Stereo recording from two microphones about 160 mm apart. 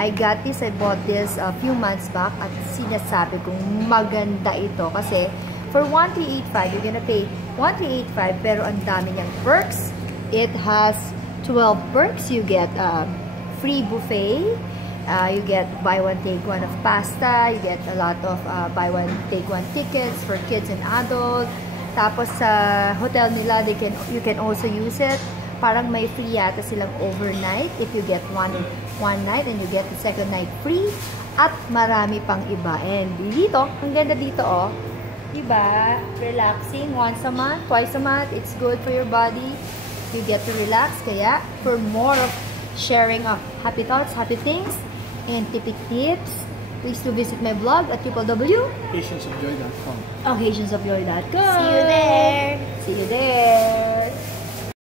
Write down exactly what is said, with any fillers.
I got this, I bought this a few months back at sinasabi kong maganda ito kasi for one three eight five, you're gonna pay one three eight five pero ang dami niyang perks. It has twelve perks. You get uh, free buffet, uh, you get buy one take one of pasta, you get a lot of uh, buy one take one tickets for kids and adults. Tapos sa uh, hotel nila, they can you can also use it. Parang may free yata silang overnight if you get one one night and you get the second night free. At marami pang iba. And dito, ang ganda dito oh. Diba? Relaxing once a month, twice a month. It's good for your body. You get to relax. Kaya, for more of sharing of happy thoughts, happy things, and tipik tips, please do visit my blog at w w w dot haitians of joy dot com. Oh, haitians of joy dot com. See you there. See you there.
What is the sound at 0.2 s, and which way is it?
A woman's voice, 15° left (ahead or behind).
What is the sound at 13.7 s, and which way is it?
A woman's voice, 20° left (ahead or behind).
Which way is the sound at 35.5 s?
45° left (ahead or behind).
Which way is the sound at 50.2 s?
30° left (ahead or behind).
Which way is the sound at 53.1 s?
25° left (ahead or behind).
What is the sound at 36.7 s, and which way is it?
Speech, 30° left (ahead or behind).